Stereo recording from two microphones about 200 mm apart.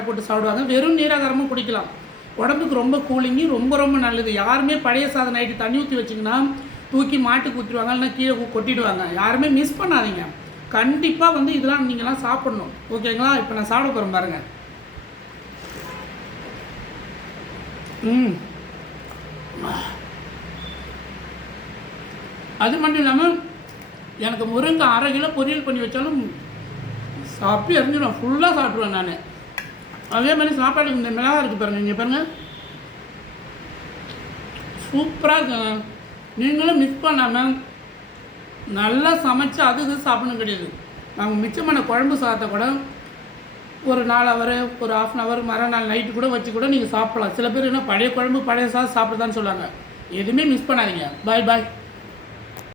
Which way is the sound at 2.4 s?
20° right (ahead or behind).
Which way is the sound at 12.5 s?
20° right (ahead or behind).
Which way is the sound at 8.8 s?
20° right (ahead or behind).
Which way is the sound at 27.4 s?
20° right (ahead or behind).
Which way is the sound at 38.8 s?
20° right (ahead or behind).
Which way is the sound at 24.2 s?
20° right (ahead or behind).